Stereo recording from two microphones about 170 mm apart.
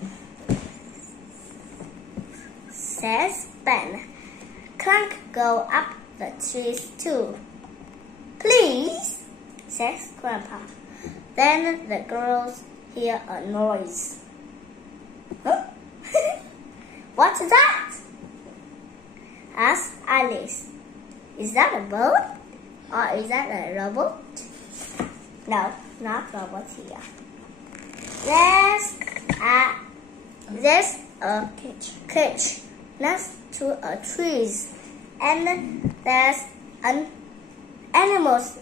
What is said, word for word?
says Ben. Clunk go up the trees too. Please, says Grandpa. Then the girls hear a noise. Huh? What's that? Asked Alice. Is that a boat? Or is that a robot? No, not robot here. There's a, there's a cage next to a tree, and there's an animals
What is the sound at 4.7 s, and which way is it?
A child's voice, 20° right (ahead or behind).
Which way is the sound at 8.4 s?
20° right (ahead or behind).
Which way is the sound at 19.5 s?
15° right (ahead or behind).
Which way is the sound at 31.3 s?
15° right (ahead or behind).